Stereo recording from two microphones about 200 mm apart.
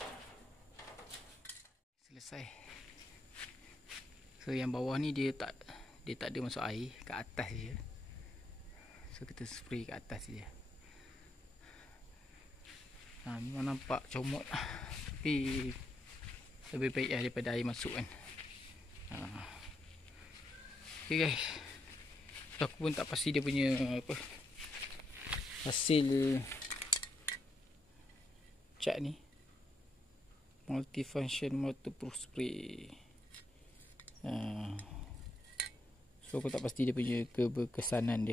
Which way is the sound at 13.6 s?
Centre (ahead or behind).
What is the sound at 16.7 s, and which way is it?
Speech, centre (ahead or behind).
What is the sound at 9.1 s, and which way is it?
Speech, 5° left (ahead or behind).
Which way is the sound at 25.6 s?
30° left (ahead or behind).